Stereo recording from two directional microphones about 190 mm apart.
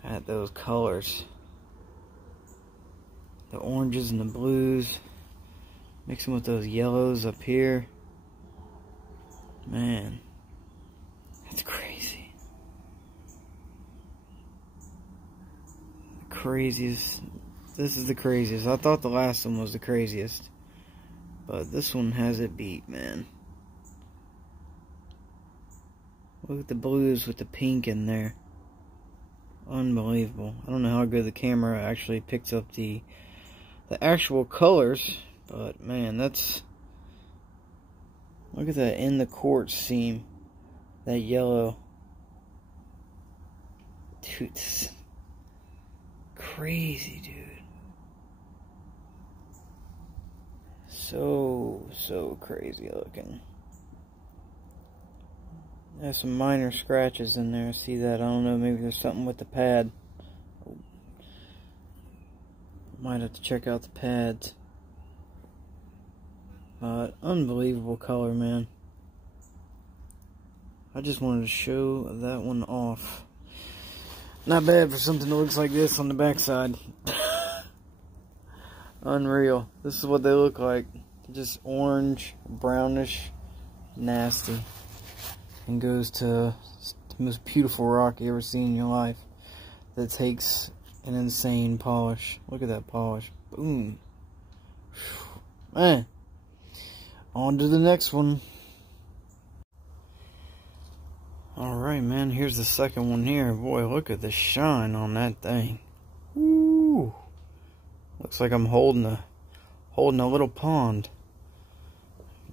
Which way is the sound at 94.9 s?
20° right (ahead or behind).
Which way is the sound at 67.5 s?
10° right (ahead or behind).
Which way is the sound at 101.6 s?
10° right (ahead or behind).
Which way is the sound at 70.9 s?
10° right (ahead or behind).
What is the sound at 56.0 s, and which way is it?
Speech, 10° right (ahead or behind).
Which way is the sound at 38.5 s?
5° right (ahead or behind).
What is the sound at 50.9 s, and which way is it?
Speech, 5° right (ahead or behind).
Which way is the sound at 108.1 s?
15° right (ahead or behind).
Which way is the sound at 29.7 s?
10° right (ahead or behind).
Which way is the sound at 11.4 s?
10° right (ahead or behind).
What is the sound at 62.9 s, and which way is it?
Speech, 10° right (ahead or behind).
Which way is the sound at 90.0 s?
20° right (ahead or behind).